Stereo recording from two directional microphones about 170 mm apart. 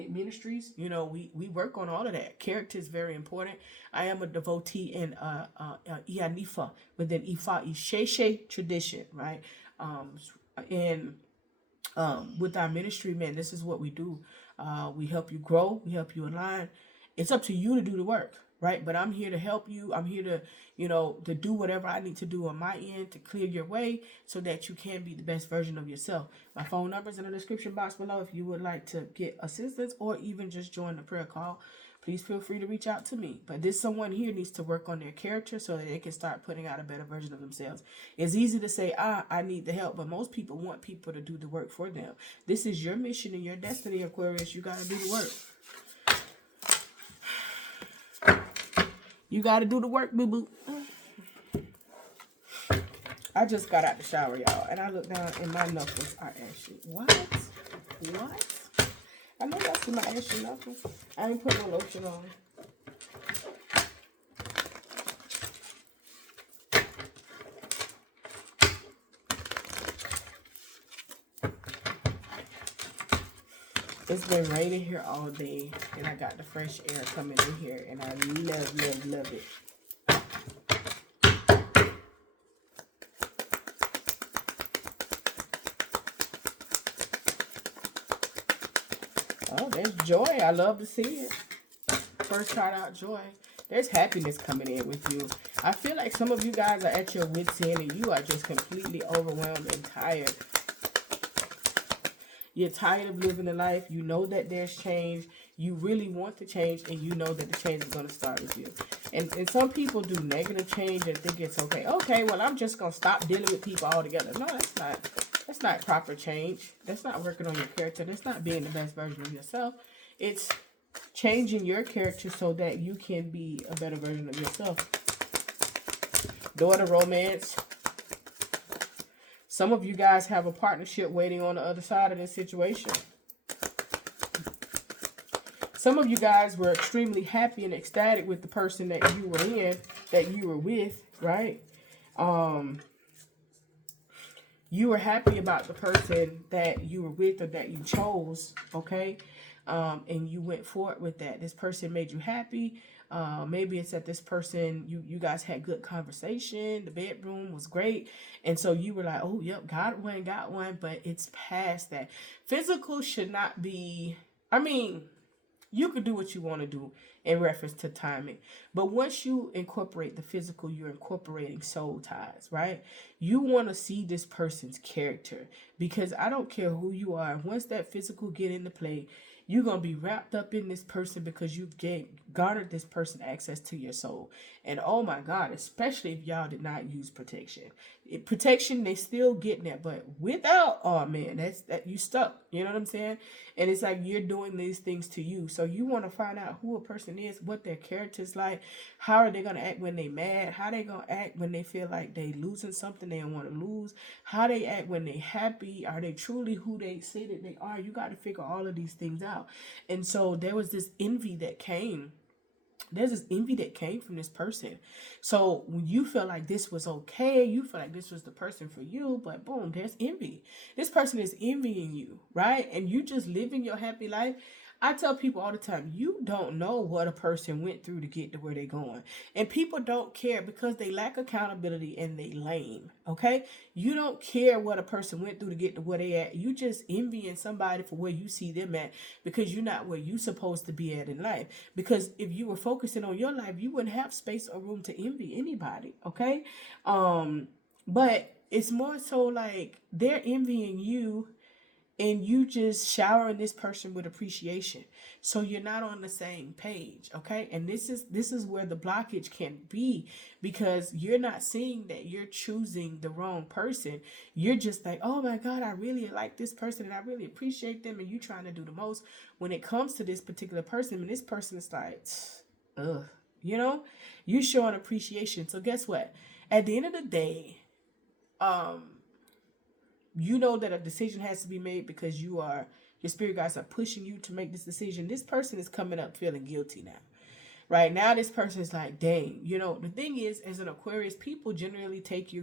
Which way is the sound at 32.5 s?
40° right (ahead or behind).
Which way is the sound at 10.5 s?
45° right (ahead or behind).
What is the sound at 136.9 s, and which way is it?
Speech, 35° right (ahead or behind).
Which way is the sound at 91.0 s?
40° right (ahead or behind).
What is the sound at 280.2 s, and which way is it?
Speech, 45° right (ahead or behind).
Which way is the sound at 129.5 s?
40° right (ahead or behind).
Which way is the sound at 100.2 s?
15° right (ahead or behind).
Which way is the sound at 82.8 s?
20° right (ahead or behind).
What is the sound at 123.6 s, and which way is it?
Speech, 25° right (ahead or behind).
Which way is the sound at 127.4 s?
20° right (ahead or behind).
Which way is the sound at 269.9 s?
45° right (ahead or behind).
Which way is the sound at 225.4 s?
45° right (ahead or behind).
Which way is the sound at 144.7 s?
45° right (ahead or behind).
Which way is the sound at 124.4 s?
20° right (ahead or behind).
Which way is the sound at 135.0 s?
20° right (ahead or behind).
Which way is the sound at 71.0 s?
5° right (ahead or behind).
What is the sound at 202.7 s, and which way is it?
Speech, 40° right (ahead or behind).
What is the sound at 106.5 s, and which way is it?
Speech, 45° right (ahead or behind).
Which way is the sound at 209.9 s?
45° right (ahead or behind).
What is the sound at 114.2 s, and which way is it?
Speech, 20° right (ahead or behind).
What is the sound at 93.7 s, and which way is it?
Speech, 40° right (ahead or behind).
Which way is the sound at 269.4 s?
45° right (ahead or behind).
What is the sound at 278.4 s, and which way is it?
Speech, 45° right (ahead or behind).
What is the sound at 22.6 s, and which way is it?
Speech, 45° right (ahead or behind).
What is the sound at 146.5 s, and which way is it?
Speech, 40° right (ahead or behind).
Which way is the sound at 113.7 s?
45° right (ahead or behind).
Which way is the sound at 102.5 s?
45° right (ahead or behind).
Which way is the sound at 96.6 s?
45° right (ahead or behind).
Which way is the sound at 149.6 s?
45° right (ahead or behind).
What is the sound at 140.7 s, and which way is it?
Speech, 40° right (ahead or behind).